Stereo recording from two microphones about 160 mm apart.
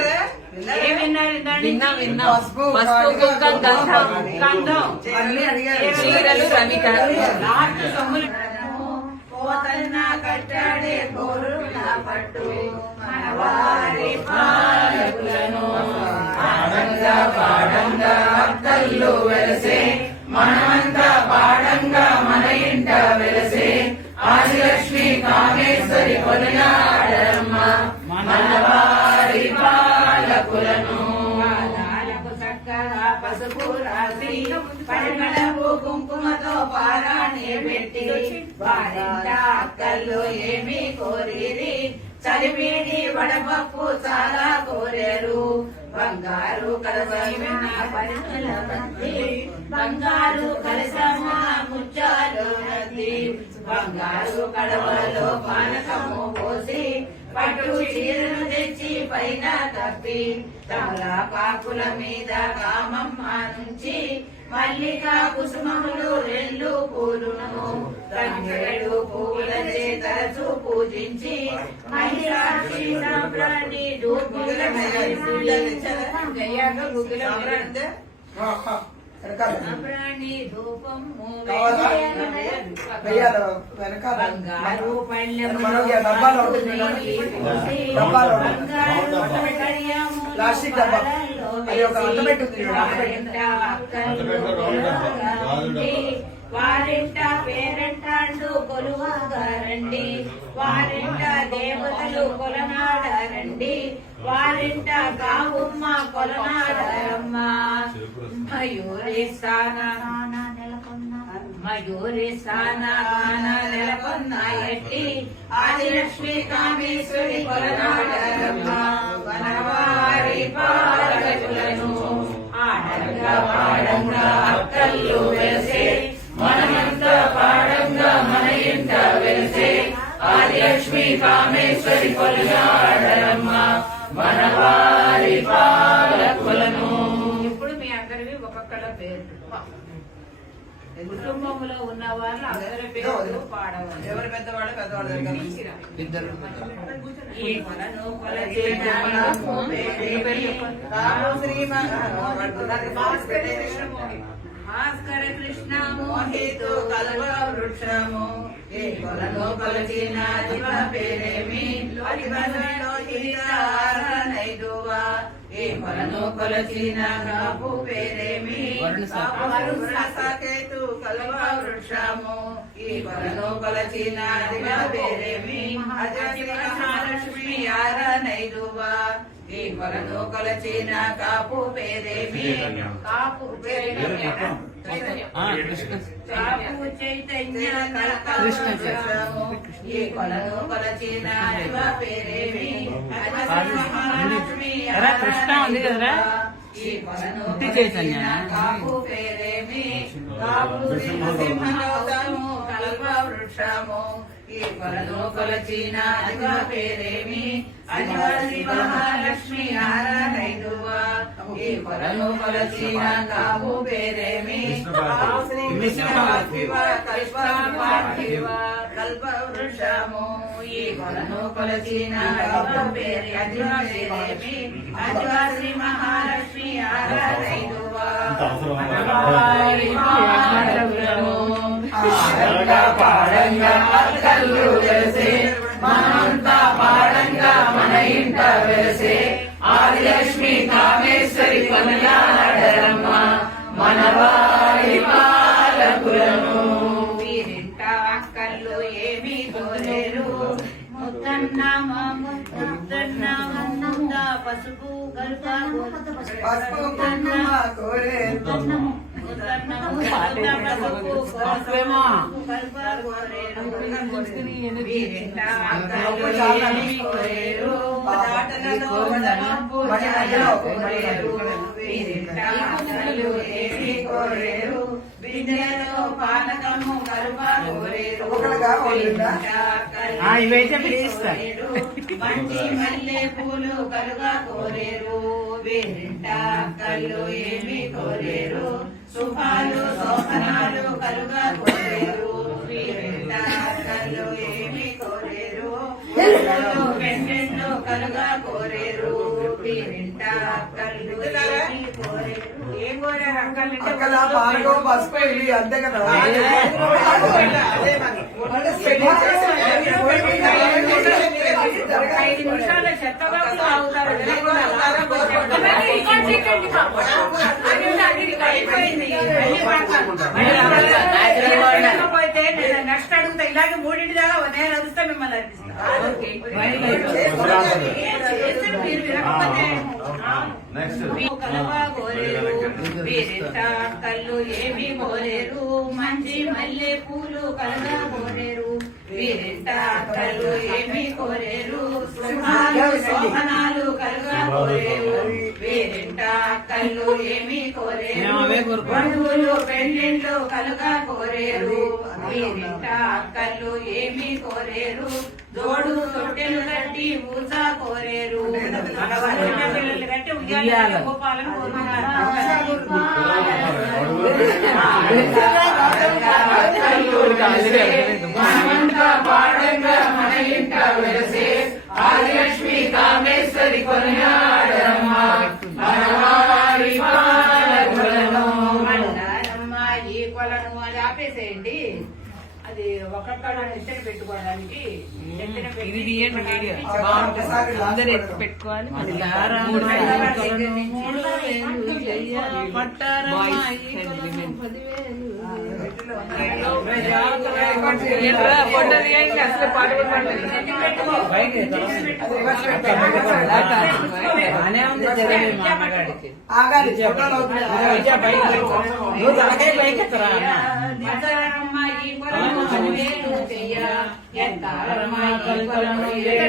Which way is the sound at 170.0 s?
20° left (ahead or behind).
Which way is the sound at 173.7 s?
Centre (ahead or behind).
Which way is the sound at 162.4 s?
Centre (ahead or behind).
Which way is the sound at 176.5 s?
Centre (ahead or behind).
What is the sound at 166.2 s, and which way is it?
A woman's voice, centre (ahead or behind).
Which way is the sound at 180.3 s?
Centre (ahead or behind).